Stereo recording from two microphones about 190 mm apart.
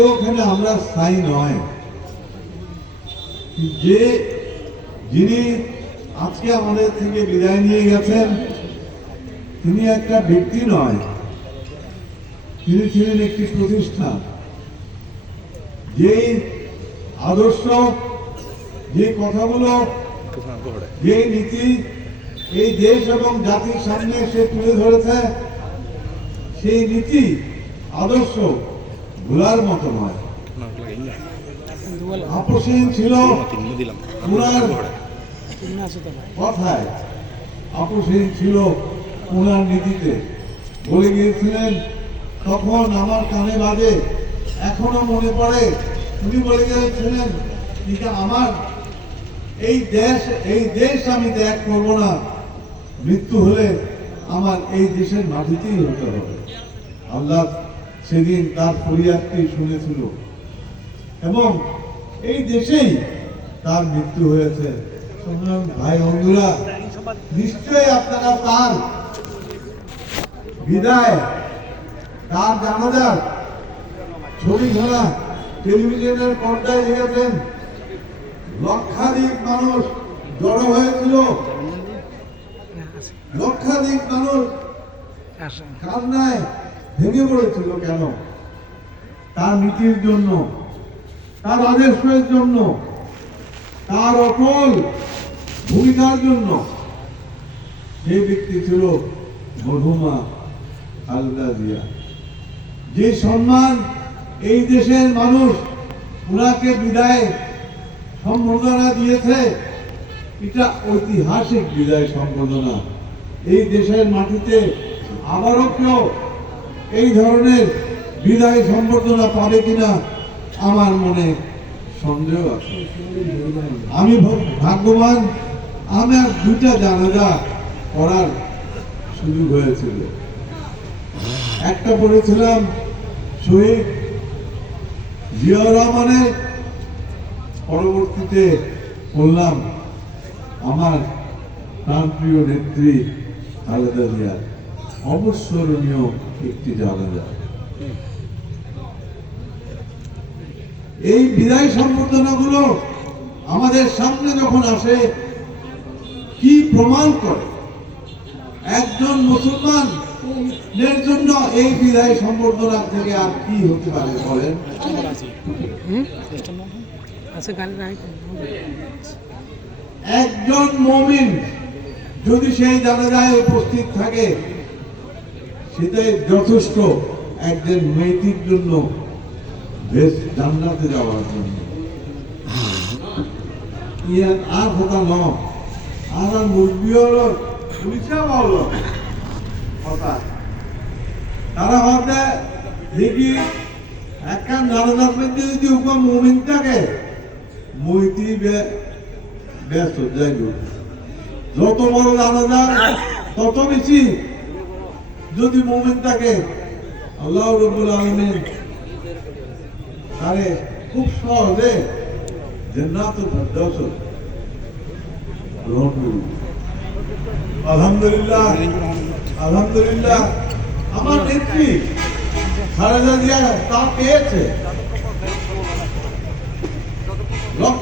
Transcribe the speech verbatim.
ওখানে আমরা স্থায়ী নয়, যে যিনি আজকে আমাদের থেকে বিদায় নিয়ে গেছেন তিনি একটা ব্যক্তি নয়, তিনি ছিলেন একটি প্রতিষ্ঠান। যে আদর্শ, যে কথাগুলো, যে নীতি এই দেশ এবং জাতির সামনে সে তুলে ধরেছে, সেই নীতি আদর্শ ভোলার মতো নয়। আপোষহীন ছিল ওনার কথায়, আপোষহীন ছিল ওনার নীতিতে। বলে গিয়েছিলেন তখন আমার কানে বাজে, এখনো মনে পড়ে, উনি বলে গিয়েছিলেন যে আমার এই দেশ এই দেশ আমি ত্যাগ করব না, মৃত্যু হলে আমার এই দেশের মাটিতেই হতে হবে। আল্লাহ সেদিন তার ফরিয়াদটি শুনেছিল এবং এই দেশেই তার মৃত্যু হয়েছে। ভাই বন্ধুরা, নিশ্চয়ই আপনারা তার বিদায়, তার জানাজার ছবি ধরা টেলিভিশনের পর্দায় দেখেছেন। লক্ষাধিক মানুষ জড়ো হয়েছিল, লক্ষাধিক মানুষ কান্নায় ভেঙে পড়েছিল। কেন? তার নীতির জন্য, তার আদর্শের জন্য, তার অটল ভূমিকার জন্য। যে ব্যক্তি ছিল মরহুমা খালেদা জিয়া। যে সম্মান এই দেশের মানুষ ওনাকে বিদায় সম্বর্ধনা দিয়েছে, এটা ঐতিহাসিক বিদায় সম্বর্ধনা। এই দেশের মাটিতে আবারও কেউ এই ধরনের বিদায় সম্বর্ধনা পাবে কিনা আমার মনে সন্দেহ আছে। আমি ভাগ্যবান, আমার দুটা জানাজা করার সুযোগ হয়েছিল। একটা পড়েছিলাম শহীদ জিয়াউর রহমানের, পরবর্তীতে বললাম আমার প্রাণপ্রিয় নেত্রী খালেদা জিয়ার। অবস্মরণীয় একটি জানাজা। এই বিদায় সম্বর্ধনাগুলো আমাদের সামনে যখন আসে, কি প্রমাণ করে? একজন মুসলমানের জন্য এই বিদায় সম্বর্ধনা থেকে আর কি হতে পারে বলেন? একজন মুমিন যদি সেই জানাজায় উপস্থিত থাকে, সেটাই যথেষ্ট একজন মেয়েটির জন্য, বেশ জান্নাতে যাওয়ার জন্য। আর কথা ন আর মুরগি হলো পুলিশা বলো কথা, তারা হতে দেখি একটা জানাজার মধ্যে যদি উপর মুমিন থাকে, মইটি ব্যস্ত যাই যত বড় জানাজা তত বেশি যদি মুমিন থাকে, আল্লাহ রাব্বুল আলামিন তারে খুব সহজে জান্নাতুল ফেরদাউস গ্রহণ করবে। আলহামদুলিল্লাহ, আলহামদুলিল্লাহ, আমার নেত্রী খালেদা জিয়া তা পেয়েছে।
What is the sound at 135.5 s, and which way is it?
A man's voice, 60° left (ahead or behind).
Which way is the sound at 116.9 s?
60° left (ahead or behind).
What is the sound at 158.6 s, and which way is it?
A man's voice, 55° left (ahead or behind).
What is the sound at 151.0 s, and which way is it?
A man's voice, 60° left (ahead or behind).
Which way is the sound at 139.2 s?
60° left (ahead or behind).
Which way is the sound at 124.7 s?
55° left (ahead or behind).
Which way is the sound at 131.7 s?
60° left (ahead or behind).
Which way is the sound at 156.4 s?
60° left (ahead or behind).